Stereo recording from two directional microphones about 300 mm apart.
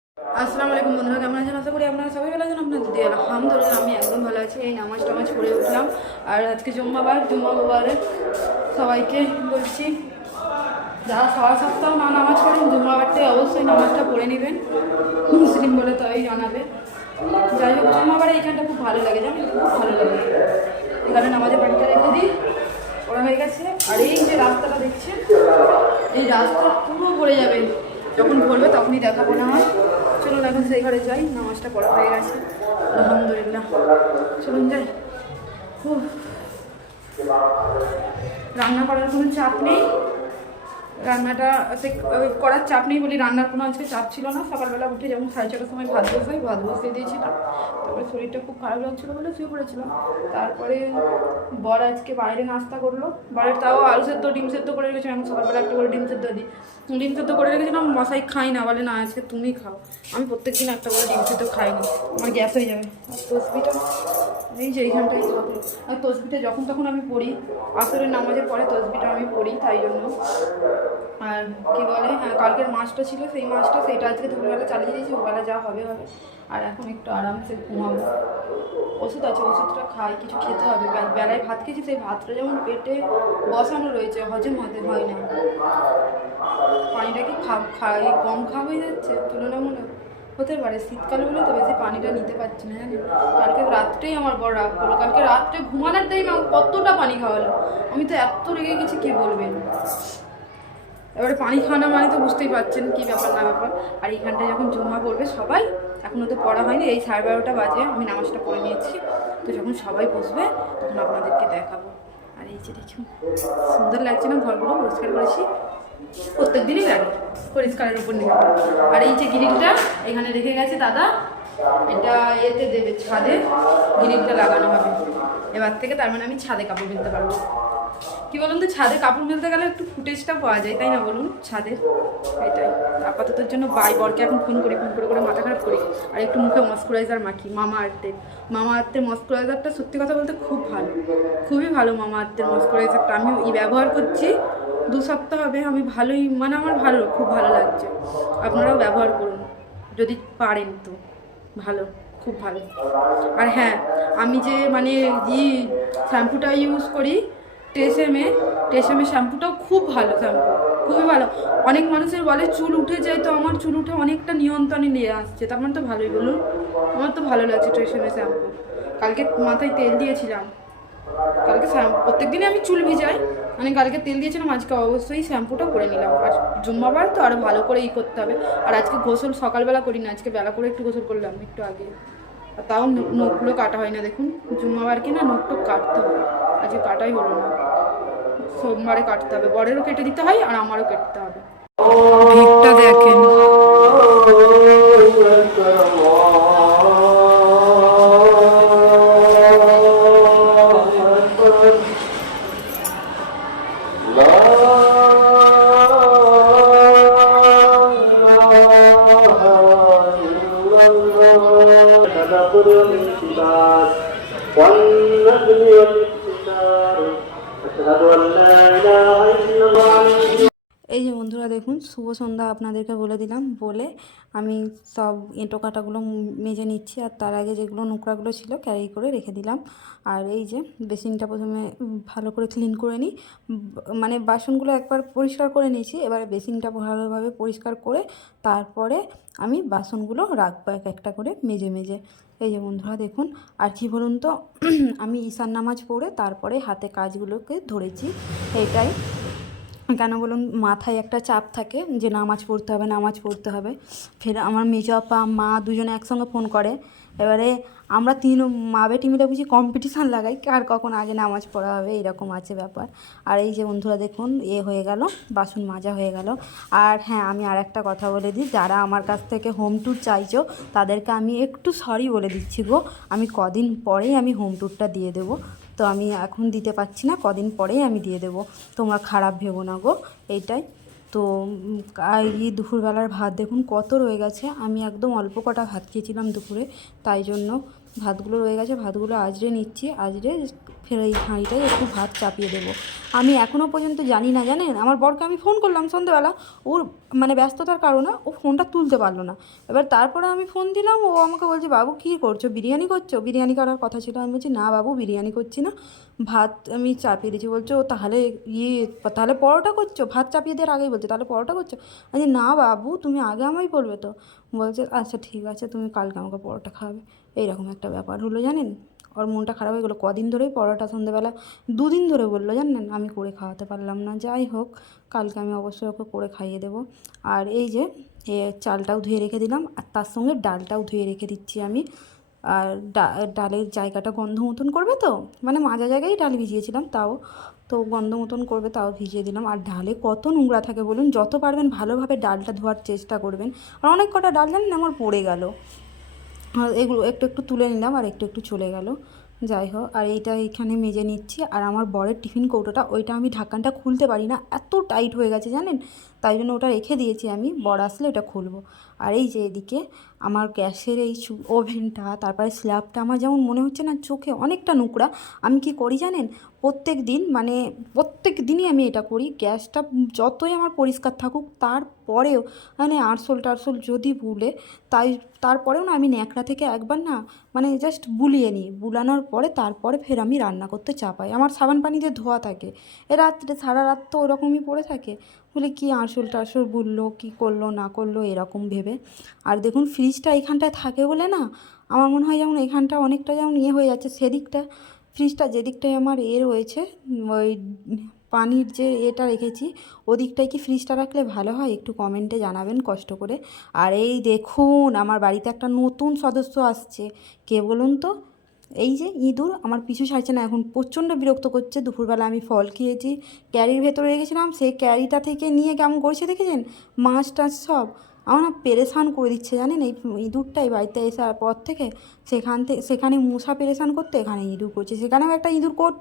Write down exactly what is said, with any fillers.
আসসালামু আলাইকুম বন্ধুরা, কেমন আছেন? আশা করি আপনারা সবাই ভালো আছেন। আপনাদের দিয়ে আলহামদুলিল্লাহ আমি একদম ভালো আছি। এই নামাজ টামাজ পড়ে উঠলাম, আর আজকে জুম্মাবার জুম্মা মুবারক সবাইকে বলছি, যারা সারা সপ্তাহ না নামাজ পড়েন জুম্মাবারটাই অবশ্যই নামাজটা পড়ে নেবেন, মুসলিম বলে তাই জানাবে। যাই হোক, জুম্মাবারে এইখানটা খুব ভালো লাগে, জানেন খুব ভালো লাগে। এখানে নামাজের বাড়িটা রেখে দিই, ওরা হয়ে গেছে। আর এই যে রাস্তাটা দেখছেন, এই রাস্তা পুরো পড়ে যাবে, যখন ভরবে তখনই দেখাবো না হয়। চলুন এখন সেই ঘরে যাই, নামাজটা পড়া হয়ে গেছে আলহামদুলিল্লাহ। চলুন যাই। খুব রান্না করার কোনো চাপ নেই, রান্নাটা সে করার চাপ নেই বলি, রান্নার কোনো আজকে চাপ ছিল না। সকালবেলা উঠে যেমন সাড়ে ছটার সময় ভাত বসাই, ভাত বসিয়ে দিয়েছিলাম। তারপরে শরীরটা খুব খারাপ লাগছিলো বলে শুয়ে পড়েছিলাম। তারপরে বর আজকে বাইরে নাস্তা করলো, বাইরে তাও আলু সেদ্ধ ডিম সেদ্ধ করে রেখেছিলাম। আমি সকালবেলা একটা করে ডিম সেদ্ধ দিই, ডিম সেদ্ধ করে রেখেছিলাম। মশাই খাই না, বলে না আজকে তুমি খাও। আমি প্রত্যেক দিন একটা করে ডিম সেদ্ধ খাই না, আমার গ্যাস হয়ে যাবে। তসবিটা এই যে এইখানটাই থাকলো, আর তসবিটা যখন তখন আমি পড়ি, আসরের নামাজের পরে তসবিটা আমি পড়ি, তাই জন্য। আর কী বলে, হ্যাঁ কালকের মাছটা ছিল, সেই মাছটা সেটা আজকে দুপুরবেলা চালিয়ে দিয়েছি, ওবেলা যা হবে হবে। আর এখন একটু আরামসে ঘুমাবো। ওষুধ আছে, ওষুধটা খাই, কিছু খেতে হবে। বেলায় ভাত খেয়েছি, সেই ভাতটা যেমন পেটে বসানো রয়েছে, হজম হতে হয় না। পানিটা কি খা খাই কম খাওয়া হয়ে যাচ্ছে তুলনামূলক, হতে পারে শীতকালে বলে তো বেশি পানিটা নিতে পারছি না, জানি। কালকে রাত্রেই আমার বড় রাগ করলো, কালকে রাত্রে ঘুমানোর টাইমে কতটা পানি খাওয়ালো, আমি তো এত রেগে গেছি কী বলবেন। এবারে পানি খাওয়ানো মানে তো বুঝতেই পারছেন কী ব্যাপার না ব্যাপার। আর এইখানটায় যখন জুম্মা পড়বে সবাই, এখনও তো পড়া হয়নি, এই সাড়ে বারোটা বাজে আমি নামাজটা পড়ে নিয়েছি। তো যখন সবাই বসবে তখন আপনাদেরকে দেখাবো। আর এই যে দেখুন সুন্দর লাগছে না, ঘরগুলো পরিষ্কার করেছি, প্রত্যেক দিনই লাগে পরিষ্কারের উপর নিয়ে। আর এই যে গ্রিলটা এখানে রেখে গেছে দাদা, এটা এতে দেবে, ছাদে গ্রিলটা লাগানো হবে এবার থেকে। তার মানে আমি ছাদে কাপড় মেলতে পারবো। কী বলুন তো, ছাদে কাপড় মেলতে গেলে একটু ফুটেজটা পাওয়া যায়, তাই না বলুন? ছাদের এটাই আপাততর জন্য বাই বরকে এখন ফোন করি, ফোন করে করে মাথা খারাপ করি। আর একটু মুখে ময়েশ্চারাইজার মাখি, মামা আর্থের মামা আর্থের ময়েশ্চারাইজারটা সত্যি কথা বলতে খুব ভালো, খুবই ভালো মামা আর্থের ময়েশ্চারাইজারটা। আমি ব্যবহার করছি দু সপ্তাহ হবে, আমি ভালোই, মানে আমার ভালো, খুব ভালো লাগছে। আপনারাও ব্যবহার করুন যদি পারেন, তো ভালো, খুব ভালো। আর হ্যাঁ, আমি যে মানে যে শ্যাম্পুটা ইউজ করি টেসেমে, টেসেমে শ্যাম্পুটাও খুব ভালো, শ্যাম্পু খুবই ভালো। অনেক মানুষের বলে চুল উঠে যায়, তো আমার চুল উঠে অনেকটা নিয়ন্ত্রণে নিয়ে আসছে, তার মানে তো ভালোই বলুন। আমার তো ভালো লাগছে টেসেমে শ্যাম্পু। কালকে মাথায় তেল দিয়েছিলাম, কালকে প্রত্যেক দিনে আমি চুল ভিজাই, মানে কালকে তেল দিয়েছিলাম, আজকে অবশ্যই শ্যাম্পুটা করে নিলাম। আর জুম্মাবার তো আরও ভালো করে ই করতে হবে। আর আজকে গোসল সকালবেলা করি না, আজকে বেলা করে একটু গোসল করলাম একটু আগে। আর তাও নখগুলো কাটা হয় না, দেখুন জুম্মাবারকে না নখটো কাটতে হবে, আজকে কাটাই হলো না, সোমবারে কাটতে হবে। বরেরও কেটে দিতে হয় আর আমারও কেটতে হবে। ভিড়টা দেখেন, এই যে বন্ধুরা দেখুন, শুভ সন্ধ্যা আপনাদেরকে বলে দিলাম, বলে আমি সব এঁটো কাটাগুলো মেজে নিচ্ছি। আর তার আগে যেগুলো নোংরাগুলো ছিল ক্যারি করে রেখে দিলাম। আর এই যে বেসিনটা প্রথমে ভালো করে ক্লিন করে নিই, মানে বাসনগুলো একবার পরিষ্কার করে নিয়েছি, এবারে বেসিনটা ভালোভাবে পরিষ্কার করে তারপরে আমি বাসনগুলো রাখবো এক একটা করে মেজে মেজে। এই যে বন্ধুরা দেখুন, আর কি বলুন তো, আমি ঈশান নামাজ পড়ে তারপরে হাতে কাজগুলোকে ধরেছি। এটাই কেন বলুন, মাথায় একটা চাপ থাকে যে নামাজ পড়তে হবে নামাজ পড়তে হবে। ফের আমার মেজো আপা মা দুজনে একসঙ্গে ফোন করে, এবারে আমরা তিন মা বেটি মিলে বুঝি কম্পিটিশান লাগাই কার কখন আগে নামাজ পড়া হবে, এরকম আছে ব্যাপার। আর এই যে বন্ধুরা দেখুন, এ হয়ে গেল, বাসন মাজা হয়ে গেল। আর হ্যাঁ, আমি আর একটা কথা বলে দিই, যারা আমার কাছ থেকে হোম ট্যুর চাইছো তাদেরকে আমি একটু সরি বলে দিচ্ছি গো, আমি কদিন পরেই আমি হোম ট্যুরটা দিয়ে দেবো, তো আমি এখন দিতে পারছি না, কদিন পরেই আমি দিয়ে দেবো, তোমরা খারাপ ভেবো না গো। এইটাই তো। এই দুপুরবেলার ভাত দেখুন কত রয়ে গেছে, আমি একদম অল্প কটা ভাত খেয়েছিলাম দুপুরে, তাই জন্য ভাতগুলো রয়ে গেছে, ভাতগুলো আজরে নিচ্ছি, আজরে ফের এই হাঁড়িটাই একটু ভাত চাপিয়ে দেবো। আমি এখনও পর্যন্ত জানি না, জানেন, আমার বরকে আমি ফোন করলাম সন্ধ্যেবেলা, ওর মানে ব্যস্ততার কারণে ও ফোনটা তুলতে পারলো না। এবার তারপরে আমি ফোন দিলাম, ও আমাকে বলছে বাবু কী করছো, বিরিয়ানি করছো? বিরিয়ানি করার কথা ছিল। আমি বলছি না বাবু, বিরিয়ানি করছি না, ভাত আমি চাপিয়ে দিয়েছি। বলছো তাহলে ইয়ে তাহলে পরোটা করছো? ভাত চাপিয়ে দেওয়ার আগেই বলছো তাহলে পরোটা করছো? আমি না বাবু, তুমি আগে আমায় বলবে তো। বলছে আচ্ছা ঠিক আছে, তুমি কালকে আমাকে পরোটা খাওয়াবে। এইরকম একটা ব্যাপার হলো, জানেন, ওর মনটা খারাপ হয়ে গেলো। কদিন ধরেই পরোটা সন্ধ্যেবেলা দুদিন ধরে বললো, জানেন, আমি করে খাওয়াতে পারলাম না। যাই হোক, কালকে আমি অবশ্যই ওকে করে খাইয়ে দেবো। আর এই যে চালটাও ধুয়ে রেখে দিলাম, আর তার সঙ্গে ডালটাও ধুয়ে রেখে দিচ্ছি আমি। আর ডালের জায়গাটা গন্ধ মতন করবে তো, মানে মাজা জায়গায় ডাল ভিজিয়েছিলাম, তাও তো গন্ধ মতন করবে, তাও ভিজিয়ে দিলাম। আর ডালে কত নোংরা থাকে বলুন, যত পারবেন ভালোভাবে ডালটা ধোয়ার চেষ্টা করবেন। আর অনেক কটা ডাল জানেন আমার পড়ে গেল, এগুলো একটু একটু তুলে নিলাম আর একটু একটু চলে গেল। যাই হোক, আর এইটা এখানে মেজে নিচ্ছি। আর আমার বরের টিফিন কৌটোটা, ওইটা আমি ঢাকানটা খুলতে পারি না, এত টাইট হয়ে গেছে জানেন, তাই জন্য ওটা রেখে দিয়েছি, আমি বর আসলে ওটা খুলবো। আর এই যে এদিকে আমার গ্যাসের এই ওভেনটা, তারপরে স্ল্যাবটা আমার যেমন মনে হচ্ছে না চোখে অনেকটা নোংরা। আমি কি করি জানেন, প্রত্যেক দিন মানে প্রত্যেক দিনই আমি এটা করি, গ্যাসটা যতই আমার পরিষ্কার থাকুক তারপরেও মানে আরশোল টারশোল যদি বুলে, তাই তারপরেও না আমি ন্যাকড়া থেকে একবার না মানে জাস্ট বুলিয়ে নিই, বুলানোর পরে তারপরে ফের আমি রান্না করতে চাপাই। আমার সাবান পানি দিয়ে ধোয়া থাকে, এ রাত্রে সারা রাত তো ওরকমই পড়ে থাকে, বলে কি আরশোল টারশোল বুললো, কী করলো না করলো এরকম ভেবে। আর দেখুন ফ্রিজটা এখানটায় থাকে বলে না আমার মনে হয় যেমন এখানটা অনেকটা যেমন ইয়ে হয়ে যাচ্ছে, সেদিকটা ফ্রিজটা যেদিকটায় আমার এ রয়েছে, ওই পানির যে এটা রেখেছি ওদিকটায় কি ফ্রিজটা রাখলে ভালো হয়, একটু কমেন্টে জানাবেন কষ্ট করে। আর এই দেখুন আমার বাড়িতে একটা নতুন সদস্য আসছে, কে বলুন তো, এই যে ইঁদুর আমার পিছু ছাড়ছে না, এখন প্রচণ্ড বিরক্ত করছে। দুপুরবেলা আমি ফল খেয়েছি, ক্যারির ভেতরে রেখেছিলাম, সেই ক্যারিটা থেকে নিয়ে কেমন করছে দেখেছেন, মাছ টাছ সব আমার না পেরেশান করে দিচ্ছে জানেন। এই ইঁদুরটাই বাড়িতে আসার পর থেকে সেখান থেকে সেখানে মশা পেরেশান করতে, এখানে ইঁদুর করছে, সেখানেও একটা ইঁদুর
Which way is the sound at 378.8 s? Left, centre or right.
Centre.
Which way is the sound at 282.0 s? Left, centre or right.
Centre.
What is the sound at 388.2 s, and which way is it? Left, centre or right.
A woman's voice, centre.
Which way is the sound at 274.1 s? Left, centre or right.
Centre.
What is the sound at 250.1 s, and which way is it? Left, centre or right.
A woman's voice, left.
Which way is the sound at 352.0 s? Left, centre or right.
Centre.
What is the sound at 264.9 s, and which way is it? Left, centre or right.
Speech, left.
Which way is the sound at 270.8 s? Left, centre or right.
Centre.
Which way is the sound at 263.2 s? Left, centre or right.
Centre.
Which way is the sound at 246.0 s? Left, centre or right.
Centre.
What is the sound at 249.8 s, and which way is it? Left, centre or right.
A woman's voice, centre.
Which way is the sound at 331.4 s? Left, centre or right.
Centre.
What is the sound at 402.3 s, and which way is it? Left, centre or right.
A woman's voice, centre.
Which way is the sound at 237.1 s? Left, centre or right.
Centre.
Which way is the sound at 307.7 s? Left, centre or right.
Centre.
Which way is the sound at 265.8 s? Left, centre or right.
Centre.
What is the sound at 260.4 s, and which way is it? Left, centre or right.
A woman's voice, centre.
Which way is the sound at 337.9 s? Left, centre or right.
Left.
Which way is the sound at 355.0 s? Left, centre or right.
Centre.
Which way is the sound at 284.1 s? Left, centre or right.
Centre.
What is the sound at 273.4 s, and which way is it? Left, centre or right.
Speech, left.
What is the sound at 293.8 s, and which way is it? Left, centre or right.
A woman's voice, centre.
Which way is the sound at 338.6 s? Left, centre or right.
Centre.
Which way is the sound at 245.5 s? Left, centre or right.
Left.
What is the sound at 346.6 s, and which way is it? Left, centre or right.
A woman's voice, centre.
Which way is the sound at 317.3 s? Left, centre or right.
Centre.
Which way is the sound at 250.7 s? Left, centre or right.
Centre.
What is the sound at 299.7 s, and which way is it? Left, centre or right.
A woman's voice, centre.